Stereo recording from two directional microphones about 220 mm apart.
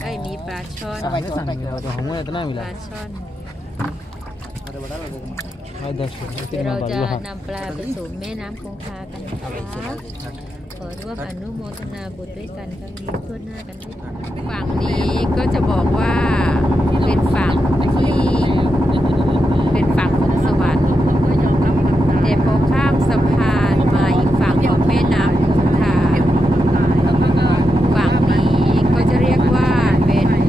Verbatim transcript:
ใกล้มีปลาช่อนปลาช่อนปลาช่อนเดี๋ยวเราจะนำปลาไปสู่แม่น้ำคงคากันนะคะขอร่วมอนุโมทนาบุญด้วยกันครั้งนี้ทั่วหน้ากันด้วยฝั่งนี้ก็จะบอกว่าเป็นฝั่งที่เป็นฝั่งของสวรรค์แต่พอข้ามสะพานมาอีกฝั่งของแม่น้ำคงคาฝั่งนี้ก็จะเรียกว่าเป็น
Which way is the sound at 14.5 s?
5° left (ahead or behind).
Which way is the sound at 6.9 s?
Centre (ahead or behind).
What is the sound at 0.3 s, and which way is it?
Music, centre (ahead or behind).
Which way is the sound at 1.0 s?
15° left (ahead or behind).